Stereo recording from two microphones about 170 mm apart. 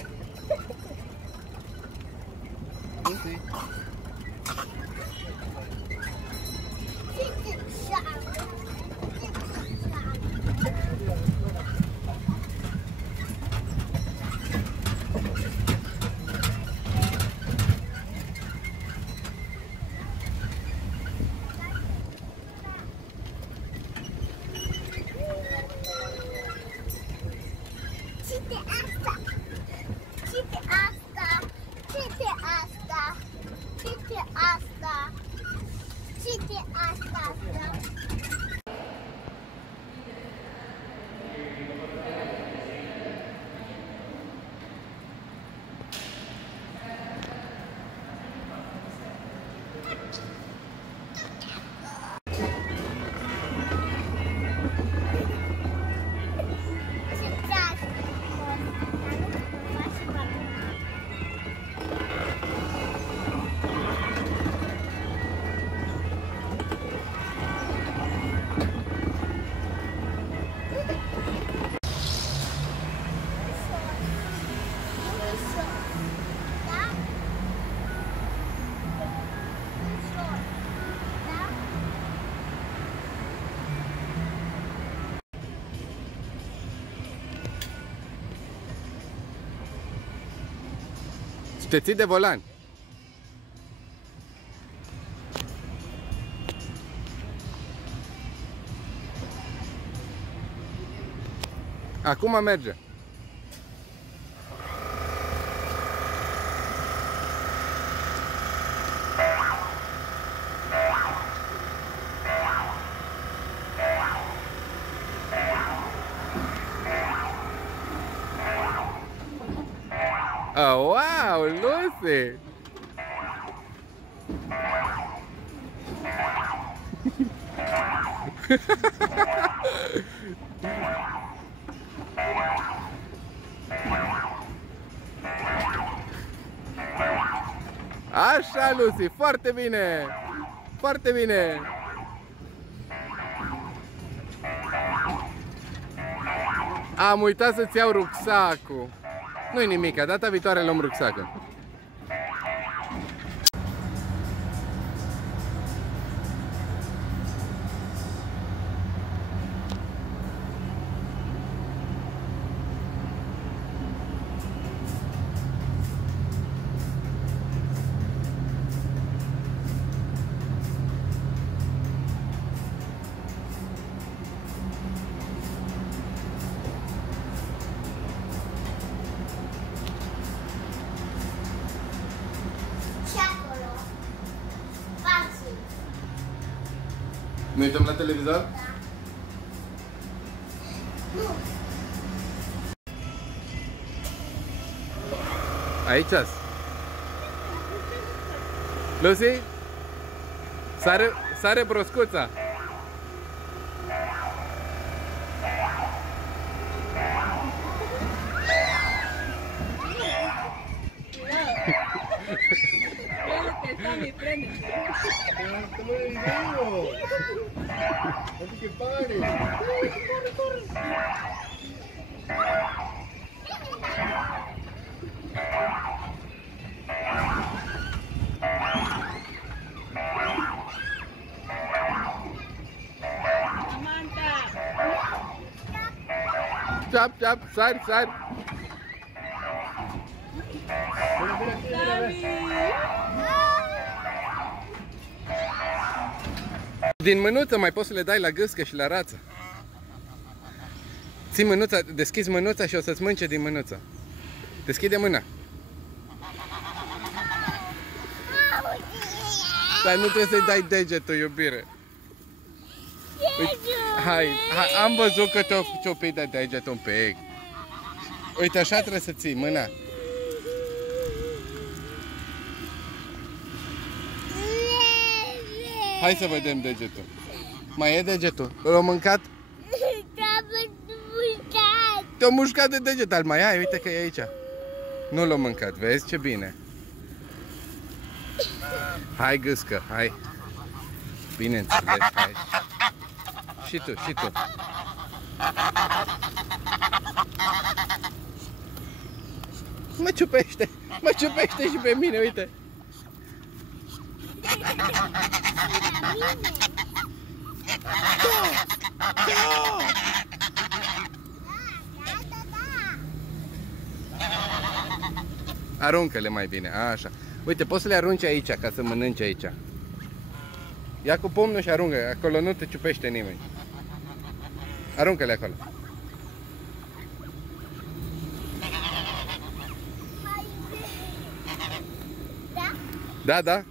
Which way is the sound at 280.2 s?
20° left (ahead or behind).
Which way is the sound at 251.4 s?
15° left (ahead or behind).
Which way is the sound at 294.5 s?
35° left (ahead or behind).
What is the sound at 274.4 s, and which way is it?
Baby cry, 50° left (ahead or behind).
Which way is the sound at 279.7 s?
5° left (ahead or behind).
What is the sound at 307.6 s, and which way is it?
Goose, 55° left (ahead or behind).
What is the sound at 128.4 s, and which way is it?
Speech, 15° right (ahead or behind).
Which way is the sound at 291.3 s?
10° left (ahead or behind).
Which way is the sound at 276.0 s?
30° left (ahead or behind).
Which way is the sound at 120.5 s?
15° right (ahead or behind).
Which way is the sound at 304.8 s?
50° left (ahead or behind).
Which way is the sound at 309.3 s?
30° left (ahead or behind).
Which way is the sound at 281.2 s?
20° left (ahead or behind).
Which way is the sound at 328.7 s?
35° left (ahead or behind).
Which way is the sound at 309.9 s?
50° left (ahead or behind).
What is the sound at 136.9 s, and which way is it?
Boing, 5° right (ahead or behind).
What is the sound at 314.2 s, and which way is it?
Goose, 30° left (ahead or behind).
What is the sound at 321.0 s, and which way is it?
Speech, 15° left (ahead or behind).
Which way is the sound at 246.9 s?
5° left (ahead or behind).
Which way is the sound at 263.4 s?
30° left (ahead or behind).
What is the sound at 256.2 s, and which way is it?
Goose, 10° left (ahead or behind).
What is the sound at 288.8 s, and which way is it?
Speech, 10° left (ahead or behind).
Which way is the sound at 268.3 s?
30° left (ahead or behind).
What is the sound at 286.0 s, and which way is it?
Speech, 10° left (ahead or behind).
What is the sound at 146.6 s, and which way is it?
Speech, 10° right (ahead or behind).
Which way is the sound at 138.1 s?
15° right (ahead or behind).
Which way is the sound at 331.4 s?
40° left (ahead or behind).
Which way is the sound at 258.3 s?
10° left (ahead or behind).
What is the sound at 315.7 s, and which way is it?
Speech, 15° left (ahead or behind).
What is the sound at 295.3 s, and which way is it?
Goose, 5° left (ahead or behind).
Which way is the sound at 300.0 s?
Centre (ahead or behind).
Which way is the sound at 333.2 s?
10° left (ahead or behind).